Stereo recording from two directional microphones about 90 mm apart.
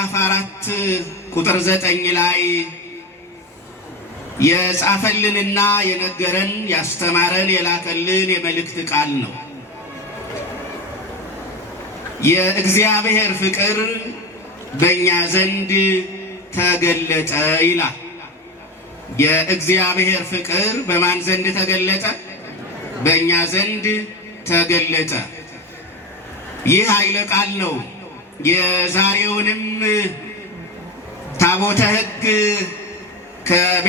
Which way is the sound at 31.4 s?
30° left (ahead or behind).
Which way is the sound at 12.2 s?
30° left (ahead or behind).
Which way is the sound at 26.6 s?
30° left (ahead or behind).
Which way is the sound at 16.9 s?
30° left (ahead or behind).